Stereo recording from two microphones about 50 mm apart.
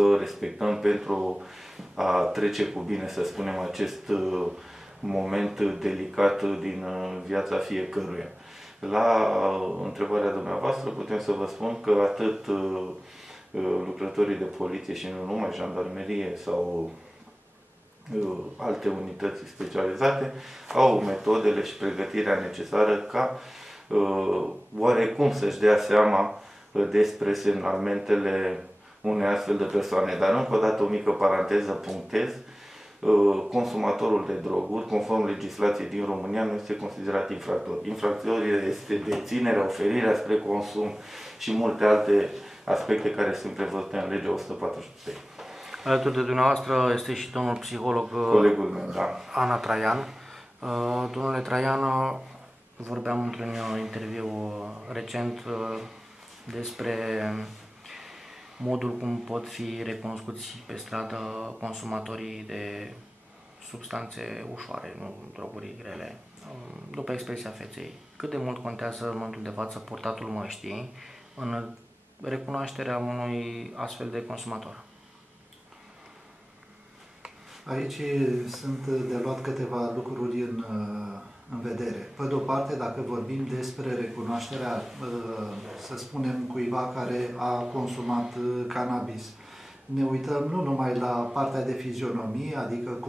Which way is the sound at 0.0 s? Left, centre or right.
Centre.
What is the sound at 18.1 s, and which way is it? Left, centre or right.
Speech, centre.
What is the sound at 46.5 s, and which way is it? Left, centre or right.
Speech, centre.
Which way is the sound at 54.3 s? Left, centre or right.
Centre.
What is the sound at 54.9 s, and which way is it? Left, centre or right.
Speech, centre.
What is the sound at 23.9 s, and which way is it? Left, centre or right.
A man's voice, centre.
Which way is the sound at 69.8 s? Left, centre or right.
Centre.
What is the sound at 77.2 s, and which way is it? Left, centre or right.
Speech, centre.